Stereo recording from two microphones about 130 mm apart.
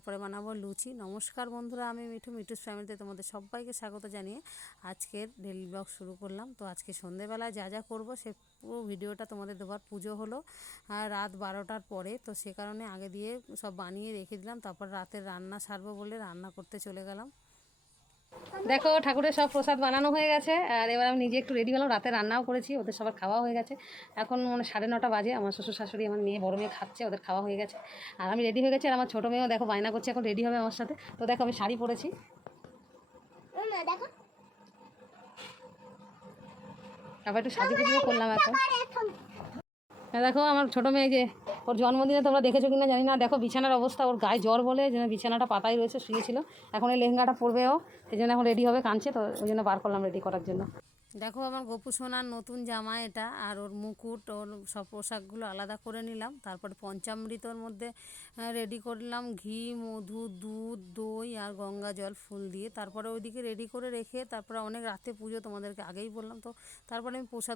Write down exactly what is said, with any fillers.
পরে বানাবো লুচি। নমস্কার বন্ধুরা, আমি মিঠু, মিঠুস ফ্যামিলিতে তোমাদের সবাইকে স্বাগত জানিয়ে আজকের ডেইলি ব্লগ শুরু করলাম। তো আজকে সন্ধ্যেবেলায় যা যা করবো সে পুরো ভিডিওটা তোমাদের দেবার। পুজো হলো রাত বারোটার পরে, তো সে কারণে আগে দিয়ে সব বানিয়ে রেখে দিলাম, তারপর রাতের রান্না সারবো বলে রান্না করতে চলে গেলাম। দেখো ঠাকুরের সব প্রসাদ বানানো হয়ে গেছে, আর এবার আমি নিজে একটু রেডি হলাম। রাতে রান্নাও করেছি, ওদের সবার খাওয়া হয়ে গেছে। এখন মানে সাড়ে নটা বাজে। আমার শ্বশুর শাশুড়ি আমার মেয়ে বড় মেয়ে খাচ্ছে, ওদের খাওয়া হয়ে গেছে, আর আমি রেডি হয়ে গেছি। আর আমার ছোটো মেয়েও দেখো বায়না করছে এখন রেডি হবে আমার সাথে। তো দেখো আমি শাড়ি পরেছি, তারপর একটু সাজি পুজো করলাম এখন। দেখো আমার ছোটো মেয়ে, যে ওর জন্মদিনে তোমরা দেখেছো কিনা জানি না, দেখো বিছানার অবস্থা, ওর গায়ে জ্বর বলে যেন বিছানাটা পাতাই রয়েছে, শুয়েছিল। এখন এই লেহেঙ্গাটা পরবে ও, সেই জন্য এখন রেডি হবে, কাঁদছে, তো ওই জন্য বার করলাম রেডি করার জন্য। দেখো আমার গপু সোনার নতুন জামা এটা, আর ওর মুকুট, ওর সব পোশাকগুলো আলাদা করে নিলাম। তারপরে পঞ্চামৃতর মধ্যে রেডি করলাম ঘি, মধু, দুধ, দই আর গঙ্গা জল ফুল দিয়ে। তারপরে ওইদিকে রেডি করে রেখে তারপরে অনেক রাতে পুজো, তোমাদেরকে আগেই বললাম। তো তারপরে আমি প্রসাদ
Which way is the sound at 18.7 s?
Centre (ahead or behind).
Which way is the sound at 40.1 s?
5° right (ahead or behind).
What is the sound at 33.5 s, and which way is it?
A child's voice, 35° left (ahead or behind).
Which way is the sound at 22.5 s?
10° right (ahead or behind).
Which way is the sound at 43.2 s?
Centre (ahead or behind).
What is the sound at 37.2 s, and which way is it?
Speech, centre (ahead or behind).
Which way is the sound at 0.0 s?
15° left (ahead or behind).